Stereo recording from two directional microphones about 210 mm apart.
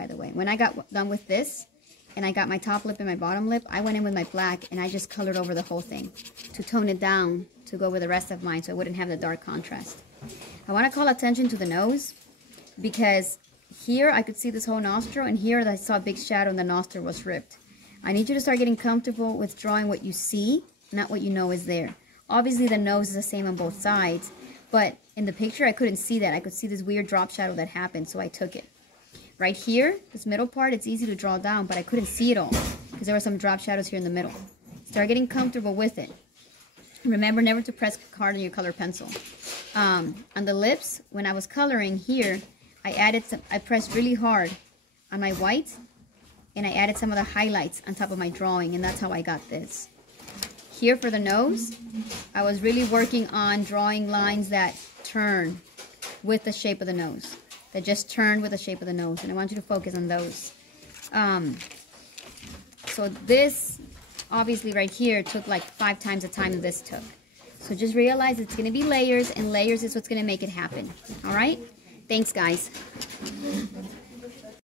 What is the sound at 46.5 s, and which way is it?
Speech, 50° left (ahead or behind).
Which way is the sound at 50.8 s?
50° left (ahead or behind).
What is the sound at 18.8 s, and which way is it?
Speech, 45° left (ahead or behind).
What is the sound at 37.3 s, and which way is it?
Speech, 50° left (ahead or behind).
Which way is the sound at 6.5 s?
45° left (ahead or behind).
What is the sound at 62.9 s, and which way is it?
Speech, 45° left (ahead or behind).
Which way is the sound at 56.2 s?
45° left (ahead or behind).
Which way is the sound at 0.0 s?
50° left (ahead or behind).